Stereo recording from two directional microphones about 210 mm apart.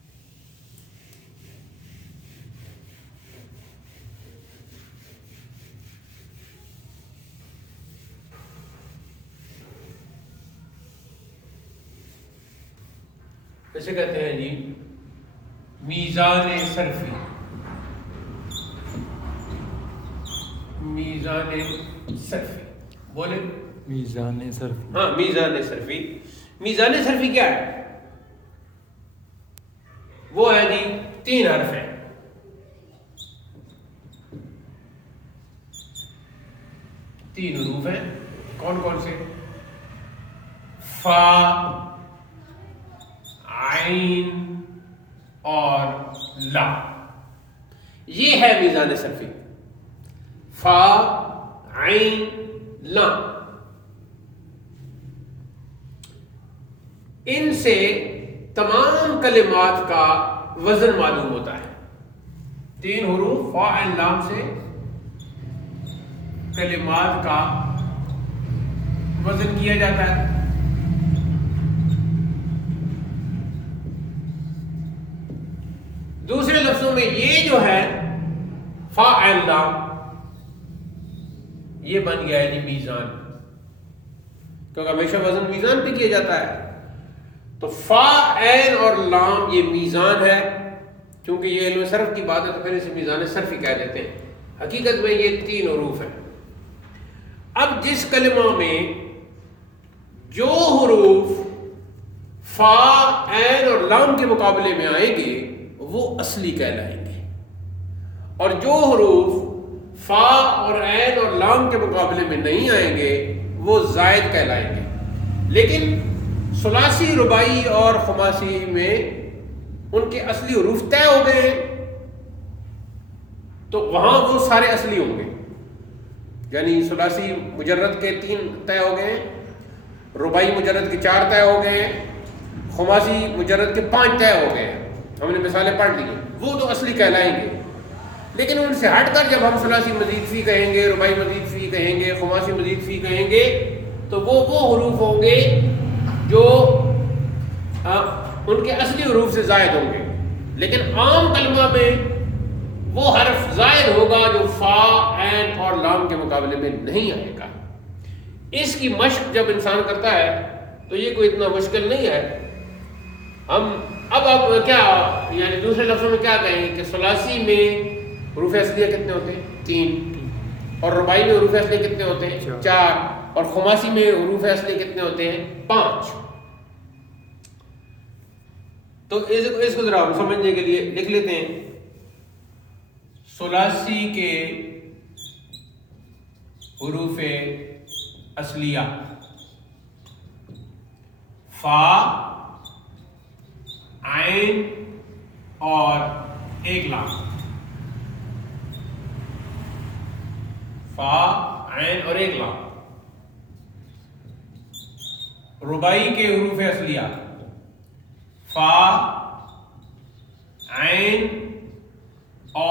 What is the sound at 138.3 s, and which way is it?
A man's voice, 15° left (ahead or behind).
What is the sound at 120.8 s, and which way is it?
A man's voice, 15° left (ahead or behind).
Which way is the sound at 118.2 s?
15° left (ahead or behind).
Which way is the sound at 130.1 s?
15° left (ahead or behind).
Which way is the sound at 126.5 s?
15° left (ahead or behind).